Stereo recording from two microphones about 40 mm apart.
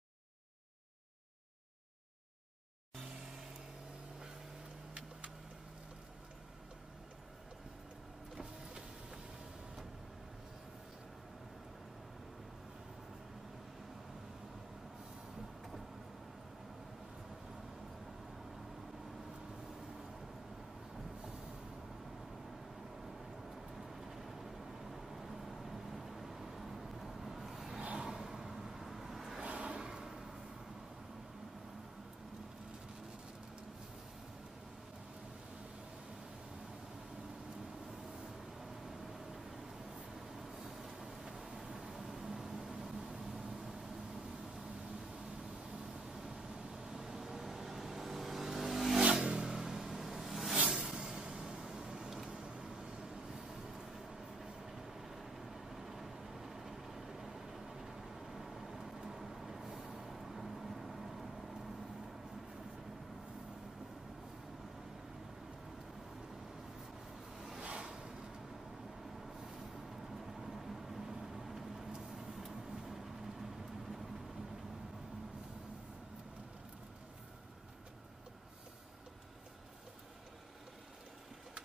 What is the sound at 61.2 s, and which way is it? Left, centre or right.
Vehicle, centre.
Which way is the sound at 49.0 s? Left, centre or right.
Right.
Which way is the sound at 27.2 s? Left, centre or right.
Centre.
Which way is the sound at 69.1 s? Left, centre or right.
Centre.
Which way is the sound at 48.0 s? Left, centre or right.
Centre.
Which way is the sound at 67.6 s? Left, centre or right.
Right.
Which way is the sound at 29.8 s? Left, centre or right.
Centre.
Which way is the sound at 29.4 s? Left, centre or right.
Right.